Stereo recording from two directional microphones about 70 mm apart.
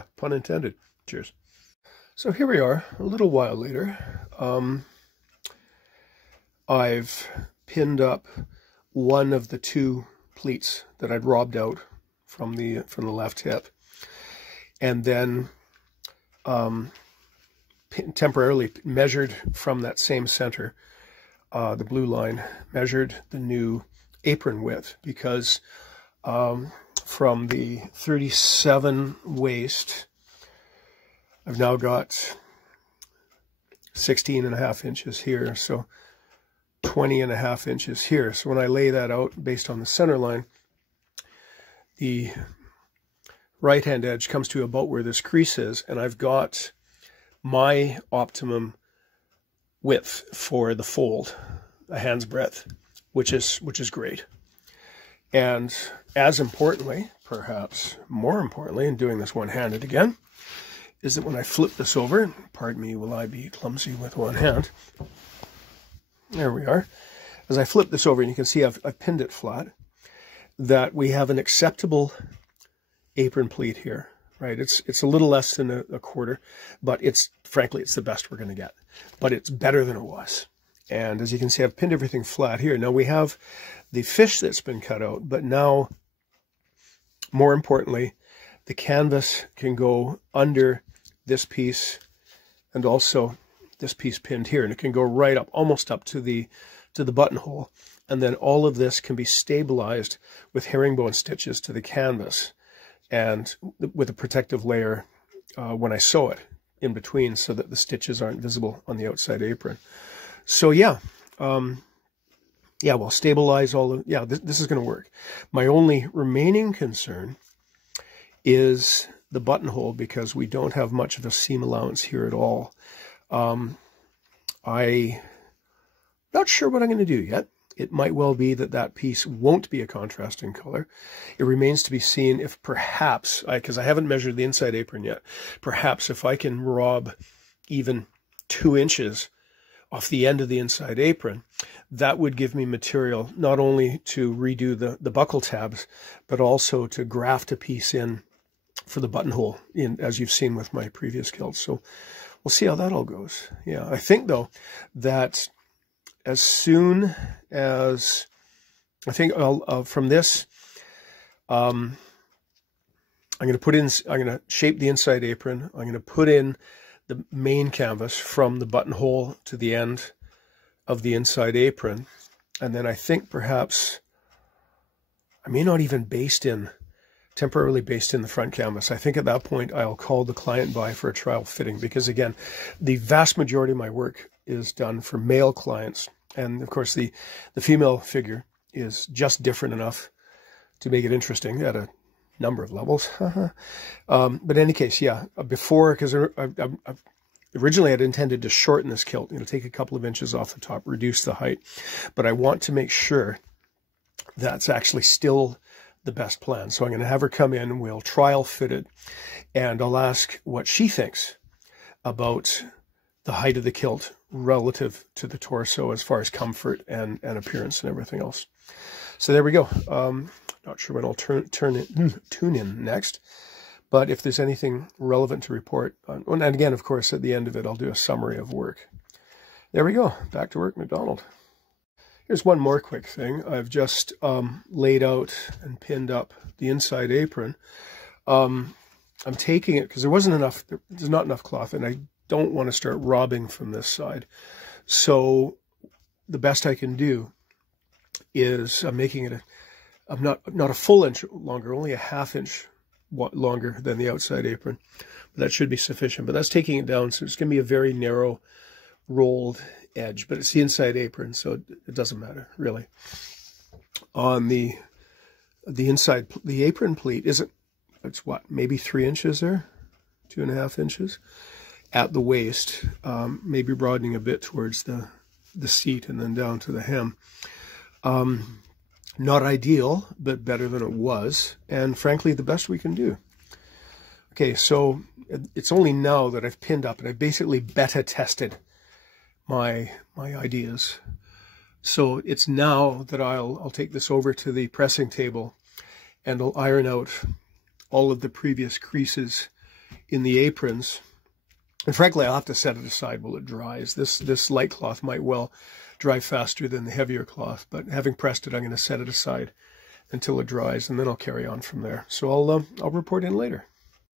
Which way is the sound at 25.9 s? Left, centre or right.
Left.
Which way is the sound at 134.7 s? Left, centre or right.
Left.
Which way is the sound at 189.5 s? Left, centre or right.
Left.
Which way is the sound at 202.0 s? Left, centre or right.
Left.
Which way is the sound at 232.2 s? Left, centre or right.
Left.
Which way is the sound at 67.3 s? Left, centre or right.
Left.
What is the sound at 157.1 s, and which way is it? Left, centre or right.
Speech, left.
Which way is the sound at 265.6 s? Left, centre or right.
Left.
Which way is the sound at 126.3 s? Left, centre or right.
Centre.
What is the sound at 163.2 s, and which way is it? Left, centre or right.
Speech, left.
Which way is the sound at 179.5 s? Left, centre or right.
Centre.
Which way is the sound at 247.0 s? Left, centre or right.
Left.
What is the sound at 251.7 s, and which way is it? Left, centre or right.
Speech, left.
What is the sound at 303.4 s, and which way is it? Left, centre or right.
Speech, left.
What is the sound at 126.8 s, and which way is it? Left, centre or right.
Speech, left.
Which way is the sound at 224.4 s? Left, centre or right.
Left.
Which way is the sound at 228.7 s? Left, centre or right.
Left.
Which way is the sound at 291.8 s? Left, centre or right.
Left.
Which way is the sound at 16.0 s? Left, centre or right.
Left.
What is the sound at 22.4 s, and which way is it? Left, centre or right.
Speech, left.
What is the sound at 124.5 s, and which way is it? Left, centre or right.
Speech, left.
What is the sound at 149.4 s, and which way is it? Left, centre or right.
Speech, left.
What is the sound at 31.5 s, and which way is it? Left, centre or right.
Speech, centre.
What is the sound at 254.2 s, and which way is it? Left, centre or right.
Speech, left.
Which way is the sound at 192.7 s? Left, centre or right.
Left.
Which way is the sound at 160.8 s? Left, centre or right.
Left.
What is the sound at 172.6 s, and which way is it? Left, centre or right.
Speech, centre.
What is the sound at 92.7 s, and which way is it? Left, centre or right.
Speech, left.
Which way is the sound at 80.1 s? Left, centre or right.
Left.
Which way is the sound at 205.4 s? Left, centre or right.
Centre.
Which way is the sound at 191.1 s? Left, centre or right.
Left.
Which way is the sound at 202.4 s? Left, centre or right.
Left.